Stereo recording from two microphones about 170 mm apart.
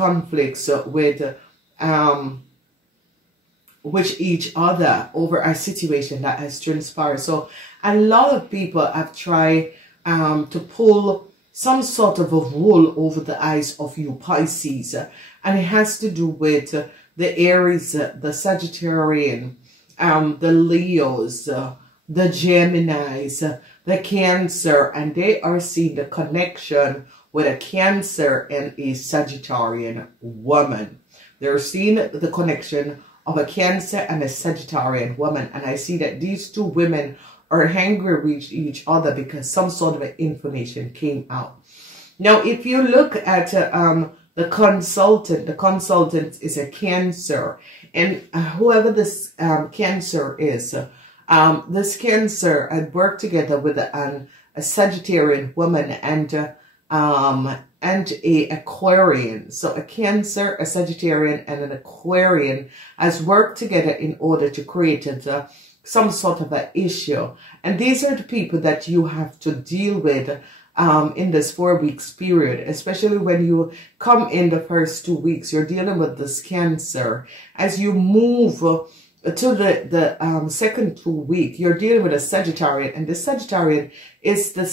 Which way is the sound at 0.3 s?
45° right (ahead or behind).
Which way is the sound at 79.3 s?
40° right (ahead or behind).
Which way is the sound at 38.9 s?
35° right (ahead or behind).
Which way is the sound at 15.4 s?
40° right (ahead or behind).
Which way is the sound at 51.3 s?
45° right (ahead or behind).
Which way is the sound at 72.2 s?
40° right (ahead or behind).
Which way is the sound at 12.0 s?
40° right (ahead or behind).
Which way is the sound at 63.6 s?
40° right (ahead or behind).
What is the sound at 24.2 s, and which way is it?
Speech, 45° right (ahead or behind).